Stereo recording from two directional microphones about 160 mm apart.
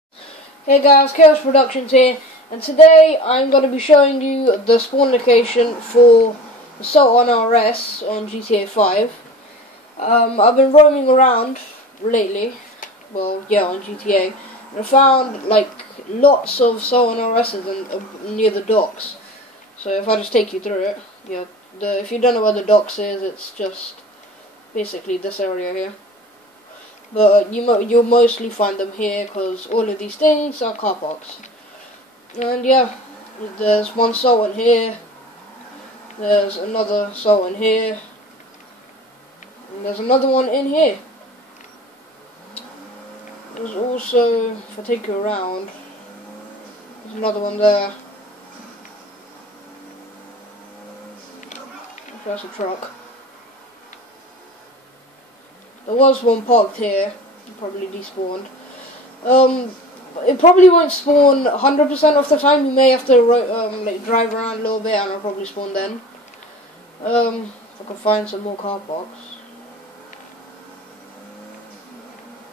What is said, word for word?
Hey guys, Chaos Productions here, and today I'm going to be showing you the spawn location for Assault on R S on G T A five. Um, I've been roaming around lately, well yeah, on G T A, and I found like lots of Assault on R S's in, uh, near the docks. So if I just take you through it, yeah, the, if you don't know where the docks is, it's just basically this area here. But you mo you'll mostly find them here because all of these things are car parks. And yeah, there's one soul in here, there's another soul in here, and there's another one in here. There's also, if I take you around, there's another one there. That's a truck. There was one parked here, it probably despawned. Um, it probably won't spawn one hundred percent of the time. You may have to um, like drive around a little bit and it'll probably spawn then. Um, if I can find some more car parks.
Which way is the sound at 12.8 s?
60° left (ahead or behind).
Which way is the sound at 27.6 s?
50° left (ahead or behind).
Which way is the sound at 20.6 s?
55° left (ahead or behind).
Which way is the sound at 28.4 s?
60° left (ahead or behind).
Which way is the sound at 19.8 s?
40° left (ahead or behind).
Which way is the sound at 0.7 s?
60° left (ahead or behind).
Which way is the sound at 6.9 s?
35° left (ahead or behind).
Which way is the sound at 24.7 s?
55° left (ahead or behind).